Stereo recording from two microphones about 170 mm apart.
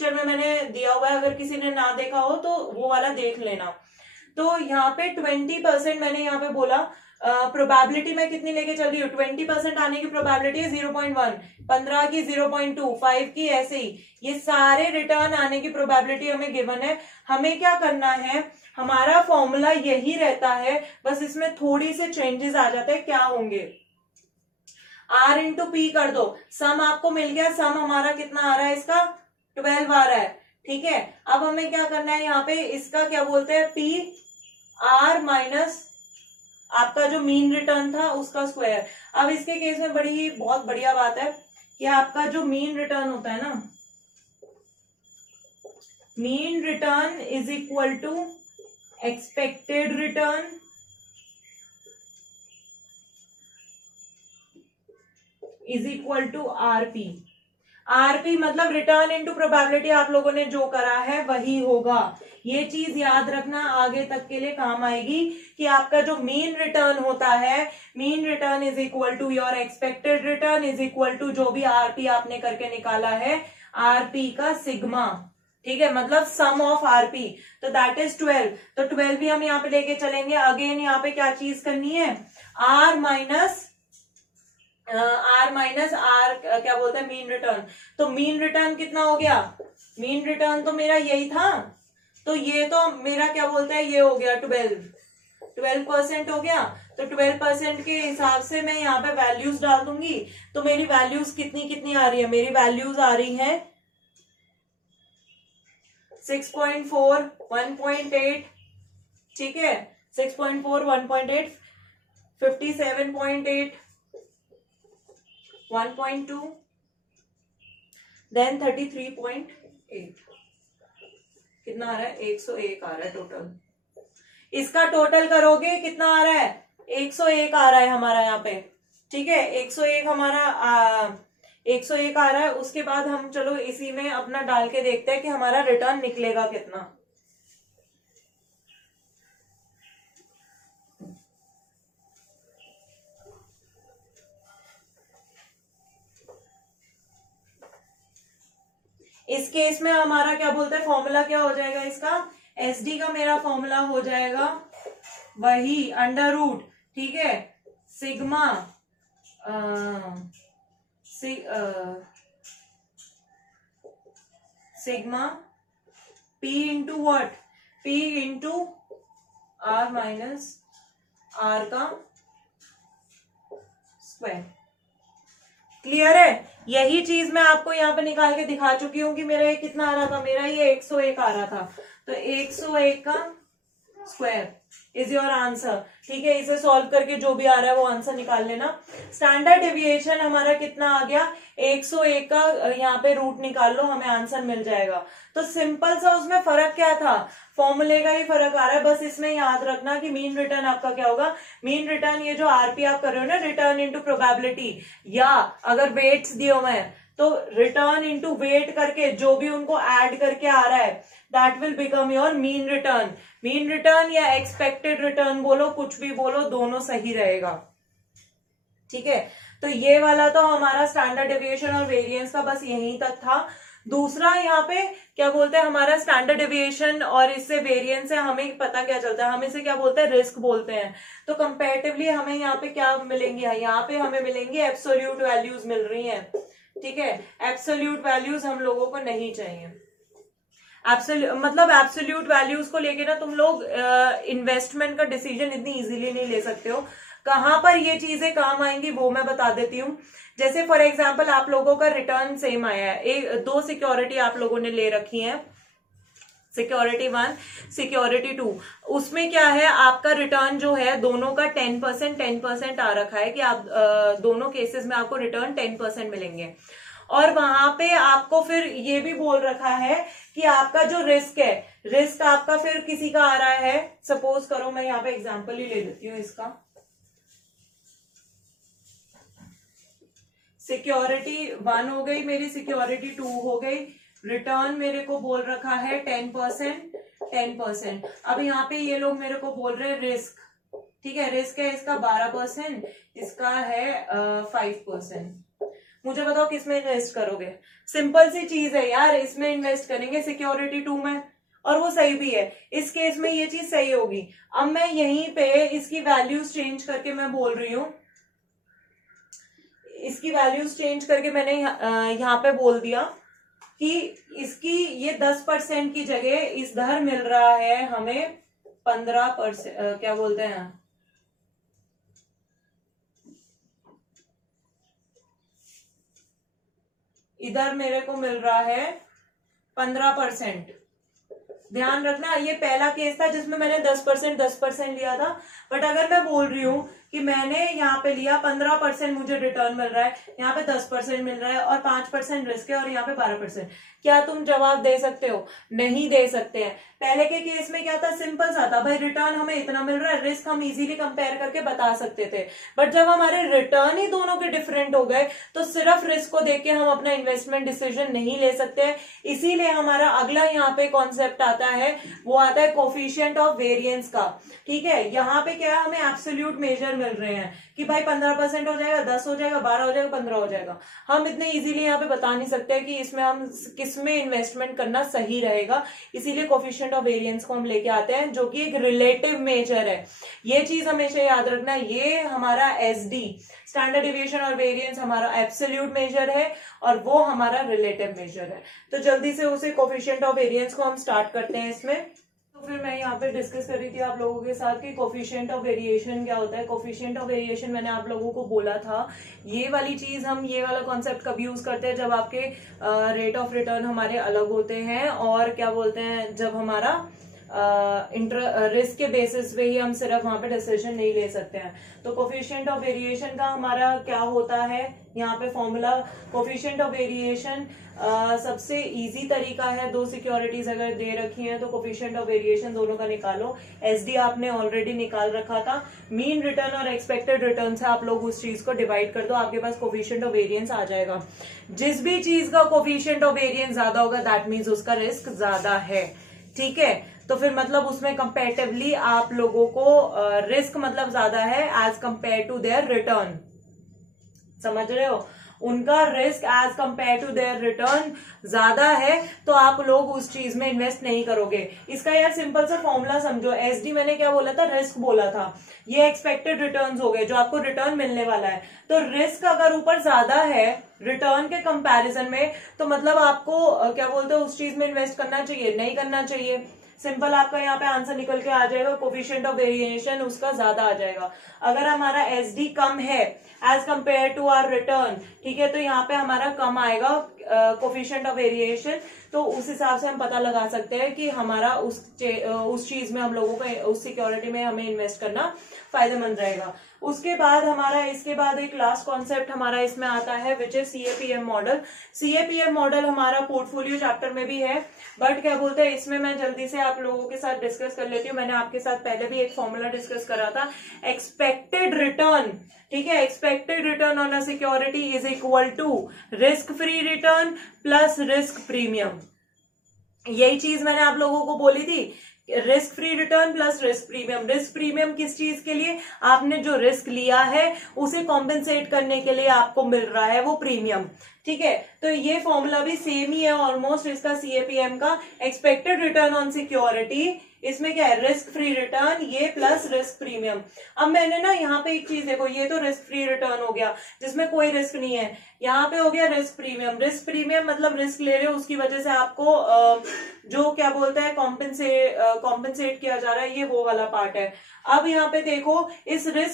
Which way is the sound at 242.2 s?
5° right (ahead or behind).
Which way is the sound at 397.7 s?
25° right (ahead or behind).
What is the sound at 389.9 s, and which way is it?
A woman's voice, 15° right (ahead or behind).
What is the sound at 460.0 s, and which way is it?
Speech, 10° right (ahead or behind).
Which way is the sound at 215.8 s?
10° right (ahead or behind).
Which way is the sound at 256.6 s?
Centre (ahead or behind).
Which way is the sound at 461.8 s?
15° right (ahead or behind).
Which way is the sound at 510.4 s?
15° left (ahead or behind).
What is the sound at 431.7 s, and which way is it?
A woman's voice, 15° right (ahead or behind).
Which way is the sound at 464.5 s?
25° right (ahead or behind).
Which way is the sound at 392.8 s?
10° right (ahead or behind).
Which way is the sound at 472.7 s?
10° right (ahead or behind).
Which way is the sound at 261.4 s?
5° right (ahead or behind).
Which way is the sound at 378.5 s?
30° right (ahead or behind).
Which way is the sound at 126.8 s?
25° left (ahead or behind).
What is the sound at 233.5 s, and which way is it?
Speech, 5° right (ahead or behind).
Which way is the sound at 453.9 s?
25° right (ahead or behind).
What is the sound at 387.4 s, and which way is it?
A woman's voice, 20° right (ahead or behind).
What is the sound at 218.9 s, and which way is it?
A woman's voice, 20° right (ahead or behind).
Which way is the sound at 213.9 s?
10° right (ahead or behind).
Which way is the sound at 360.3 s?
30° right (ahead or behind).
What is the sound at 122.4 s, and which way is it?
Speech, 20° left (ahead or behind).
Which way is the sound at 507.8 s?
5° left (ahead or behind).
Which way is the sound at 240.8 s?
10° left (ahead or behind).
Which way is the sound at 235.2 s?
5° right (ahead or behind).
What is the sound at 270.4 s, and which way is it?
A woman's voice, 10° right (ahead or behind).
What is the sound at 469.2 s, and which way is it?
A woman's voice, 20° right (ahead or behind).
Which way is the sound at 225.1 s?
5° right (ahead or behind).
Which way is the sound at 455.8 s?
15° right (ahead or behind).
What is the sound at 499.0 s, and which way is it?
Speech, 20° left (ahead or behind).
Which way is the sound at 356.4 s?
30° right (ahead or behind).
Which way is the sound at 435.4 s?
10° right (ahead or behind).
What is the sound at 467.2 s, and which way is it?
Speech, 15° right (ahead or behind).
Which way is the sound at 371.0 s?
25° right (ahead or behind).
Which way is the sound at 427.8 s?
15° right (ahead or behind).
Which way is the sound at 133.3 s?
Centre (ahead or behind).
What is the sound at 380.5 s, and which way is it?
A woman's voice, 25° right (ahead or behind).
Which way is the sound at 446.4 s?
10° right (ahead or behind).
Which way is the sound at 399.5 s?
15° right (ahead or behind).